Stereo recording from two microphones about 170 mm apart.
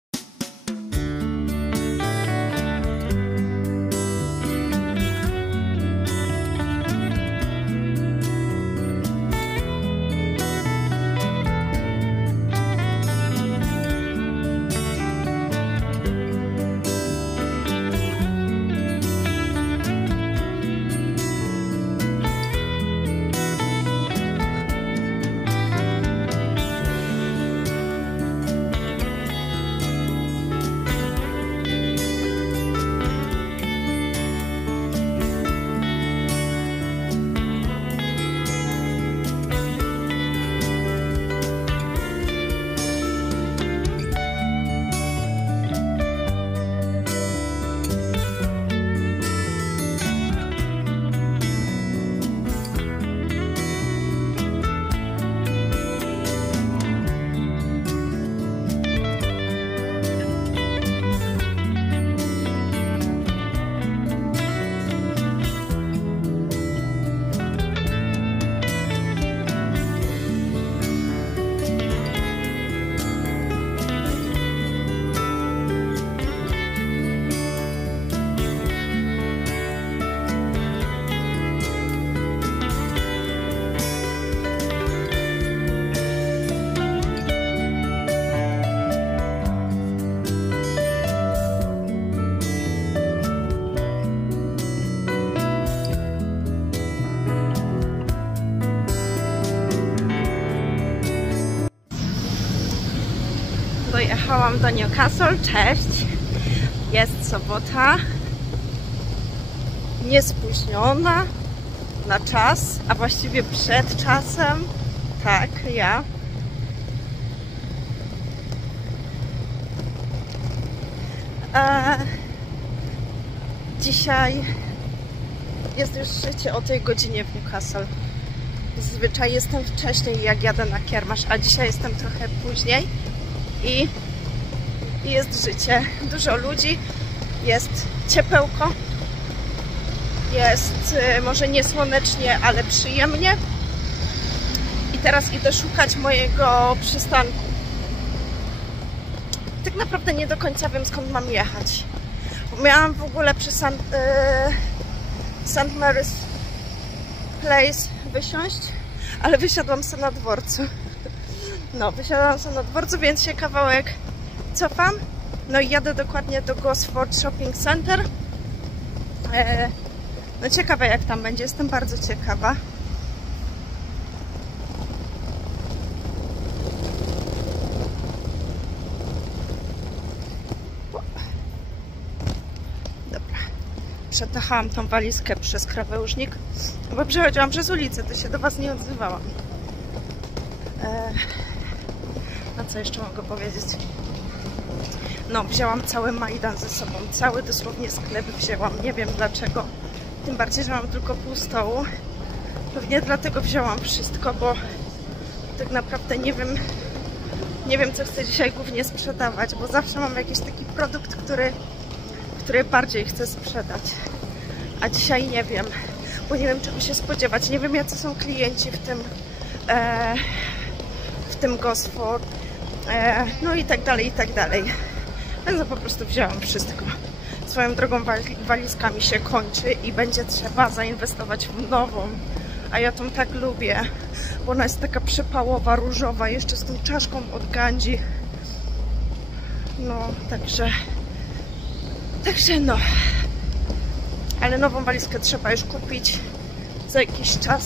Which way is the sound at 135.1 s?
15° left (ahead or behind).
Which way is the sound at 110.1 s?
15° left (ahead or behind).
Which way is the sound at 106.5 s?
10° left (ahead or behind).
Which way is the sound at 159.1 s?
10° left (ahead or behind).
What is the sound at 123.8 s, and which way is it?
Speech, 15° left (ahead or behind).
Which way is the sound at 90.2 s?
Centre (ahead or behind).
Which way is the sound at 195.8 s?
15° left (ahead or behind).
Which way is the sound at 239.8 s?
5° left (ahead or behind).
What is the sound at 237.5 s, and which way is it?
A woman's voice, 10° left (ahead or behind).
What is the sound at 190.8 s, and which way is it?
Speech, 20° left (ahead or behind).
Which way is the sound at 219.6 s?
10° left (ahead or behind).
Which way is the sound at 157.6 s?
20° left (ahead or behind).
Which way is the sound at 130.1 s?
15° left (ahead or behind).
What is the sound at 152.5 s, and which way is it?
Speech, 15° left (ahead or behind).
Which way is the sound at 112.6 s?
10° left (ahead or behind).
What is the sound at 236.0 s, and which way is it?
A woman's voice, 15° left (ahead or behind).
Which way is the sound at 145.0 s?
10° left (ahead or behind).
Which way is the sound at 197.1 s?
30° left (ahead or behind).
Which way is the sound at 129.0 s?
25° left (ahead or behind).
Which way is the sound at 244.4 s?
5° left (ahead or behind).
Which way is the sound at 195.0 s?
10° left (ahead or behind).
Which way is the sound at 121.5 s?
10° left (ahead or behind).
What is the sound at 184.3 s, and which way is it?
Speech, 20° left (ahead or behind).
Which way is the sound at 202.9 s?
10° left (ahead or behind).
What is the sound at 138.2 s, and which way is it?
Speech, 5° left (ahead or behind).